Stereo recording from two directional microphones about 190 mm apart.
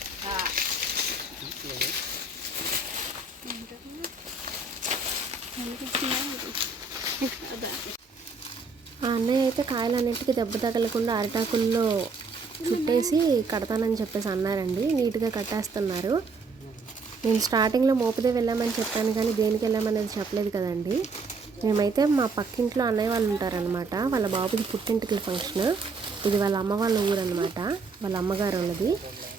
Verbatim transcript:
ค่ะఅన్నయ్య అయితే కాయలన్నింటికి దెబ్బ తగలకుండా అరిటాకుల్లో చుట్టేసి కడతానని చెప్పేసి అన్నారండి. నీట్గా కట్టేస్తున్నారు. నేను స్టార్టింగ్లో మోపుదే వెళ్ళామని చెప్పాను కానీ దేనికి వెళ్ళామనేది చెప్పలేదు కదండి. మేమైతే మా పక్కింట్లో అన్నయ్య వాళ్ళు ఉంటారనమాట. వాళ్ళ బాబుది పుట్టింటికి ఫంక్షన్. ఇది వాళ్ళ అమ్మ వాళ్ళ ఊరు అనమాట, వాళ్ళ అమ్మగారు ఉన్నది.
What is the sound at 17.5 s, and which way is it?
Speech, 20° right (ahead or behind).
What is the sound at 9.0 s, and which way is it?
Speech, 25° right (ahead or behind).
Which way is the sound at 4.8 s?
40° right (ahead or behind).